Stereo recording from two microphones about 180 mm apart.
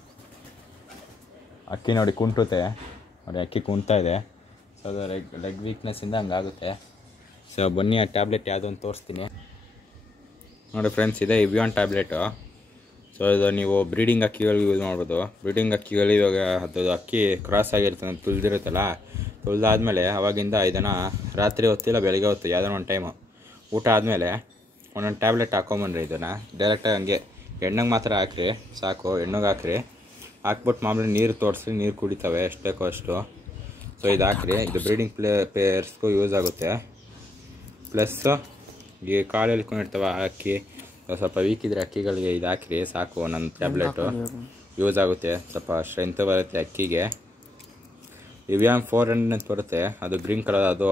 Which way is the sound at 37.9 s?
15° right (ahead or behind).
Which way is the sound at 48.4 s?
10° right (ahead or behind).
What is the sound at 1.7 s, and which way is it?
Speech, 25° left (ahead or behind).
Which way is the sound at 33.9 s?
15° right (ahead or behind).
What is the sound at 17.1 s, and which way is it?
Speech, 10° right (ahead or behind).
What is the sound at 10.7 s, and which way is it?
Speech, 5° left (ahead or behind).